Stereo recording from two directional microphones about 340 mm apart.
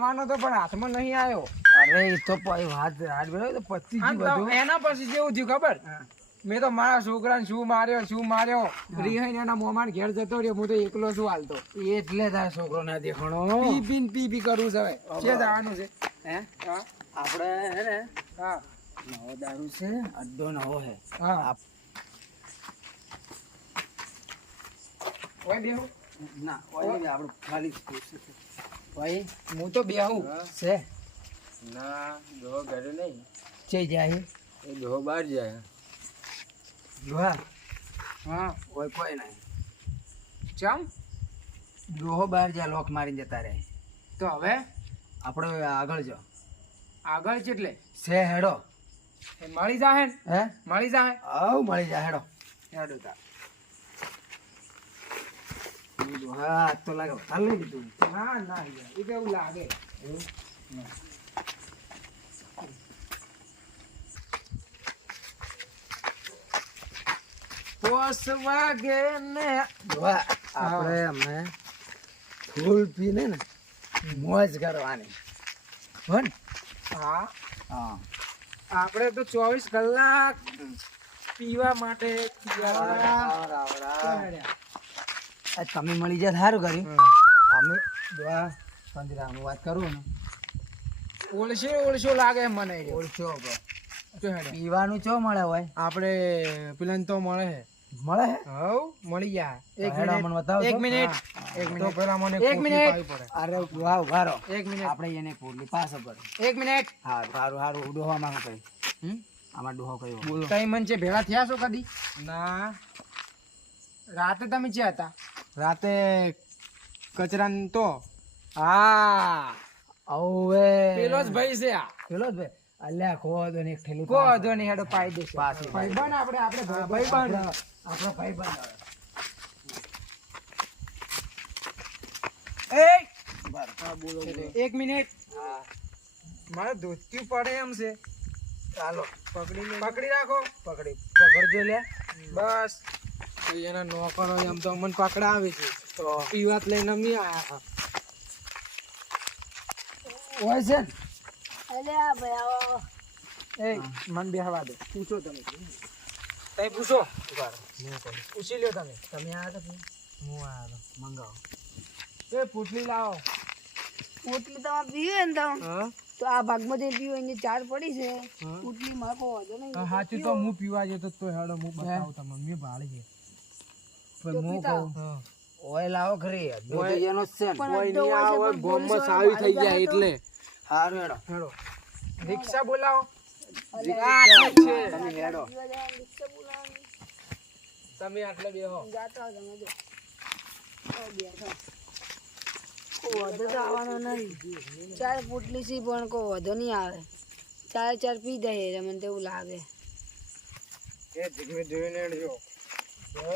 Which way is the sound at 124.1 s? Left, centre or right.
Centre.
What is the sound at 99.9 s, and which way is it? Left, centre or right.
Speech, centre.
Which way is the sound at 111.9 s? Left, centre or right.
Centre.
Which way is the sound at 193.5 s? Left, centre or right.
Centre.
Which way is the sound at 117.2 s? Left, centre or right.
Centre.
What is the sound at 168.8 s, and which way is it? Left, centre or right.
Speech, centre.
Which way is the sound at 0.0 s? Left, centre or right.
Centre.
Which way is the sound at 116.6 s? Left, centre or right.
Centre.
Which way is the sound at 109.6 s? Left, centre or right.
Centre.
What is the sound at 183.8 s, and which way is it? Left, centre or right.
Speech, centre.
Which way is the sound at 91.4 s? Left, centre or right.
Centre.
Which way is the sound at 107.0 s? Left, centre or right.
Centre.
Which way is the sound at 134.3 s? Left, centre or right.
Centre.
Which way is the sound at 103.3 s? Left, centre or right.
Centre.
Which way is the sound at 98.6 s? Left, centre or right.
Centre.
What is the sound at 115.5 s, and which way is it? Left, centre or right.
Speech, centre.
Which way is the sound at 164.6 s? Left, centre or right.
Centre.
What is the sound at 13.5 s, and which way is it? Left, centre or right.
Speech, centre.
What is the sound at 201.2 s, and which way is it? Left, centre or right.
Speech, centre.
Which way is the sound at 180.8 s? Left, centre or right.
Centre.